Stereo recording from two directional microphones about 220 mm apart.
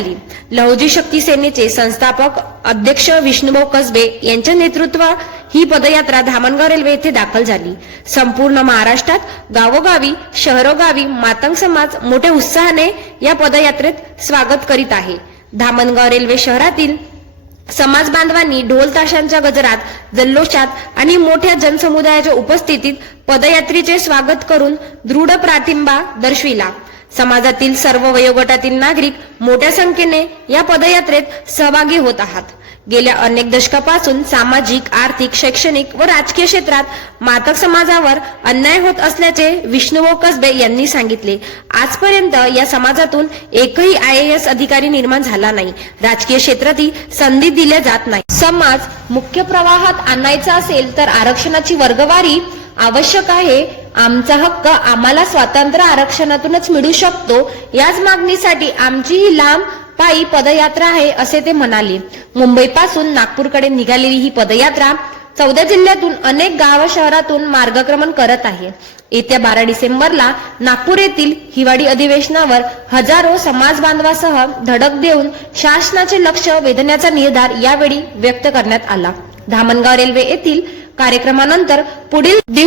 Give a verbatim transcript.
लहुजी शक्ती सेनेचे संस्थापक अध्यक्ष विष्णुभाऊ कसबे यांच्या नेतृत्वात ही पदयात्रा धामणगाव रेल्वे येथे दाखल झाली। संपूर्ण महाराष्ट्रात गावोगावी शहरोगावी मातंग समाज मोठ्या उत्साहाने या पदयात्रेत स्वागत करीत आहे। धामणगाव रेल्वे शहरातील समाज बांधवांनी ढोल ताशांच्या गजरात जल्लोषात आणि मोठ्या जनसमुदायाच्या उपस्थितीत पदयात्रेचे स्वागत करून दृढ पाठिंबा दर्शविला। समाजातील सर्व वयोगटातील नागरिक मोठ्या संख्येने या पदयात्रेत सहभागी होत आहेत। गेल्या अनेक दशकापासून सामाजिक आर्थिक शैक्षणिक व राजकीय क्षेत्रात मातंग समाजावर अन्याय होत असल्याचे विष्णुभाऊ कसबे यांनी सांगितले। आजपर्यंत या समाजातून एकही आय ए एस अधिकारी निर्माण झाला नाही। राजकीय क्षेत्रातही संधी दिल्या जात नाही। समाज मुख्य प्रवाहात आणायचा असेल तर आरक्षणाची वर्गवारी आवश्यक आहे। आमचा हक्क आम्हाला स्वातंत्र्य आरक्षणातूनच मिळू शकतो। याच मागणीसाठी आमची ही लांब पायी पदयात्रा आहे असे ते म्हणाले। मुंबईपासून नागपूरकडे निघालेली ही पदयात्रा चौदा जिल्ह्यातून अनेक गाव शहरातून मार्गक्रमण करत आहे। येत्या बारा डिसेंबरला नागपूर येथील हिवाळी अधिवेशनावर हजारो समाज बांधवासह धडक देऊन शासनाचे लक्ष वेधण्याचा निर्धार यावेळी व्यक्त करण्यात आला। धामणगाव रेल्वे येथील कार्यक्रमानंतर पुढील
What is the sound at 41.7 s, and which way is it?
A woman's voice, 45° right (ahead or behind).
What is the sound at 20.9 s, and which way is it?
A woman's voice, 45° right (ahead or behind).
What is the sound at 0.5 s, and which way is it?
A woman's voice, 50° right (ahead or behind).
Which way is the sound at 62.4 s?
35° right (ahead or behind).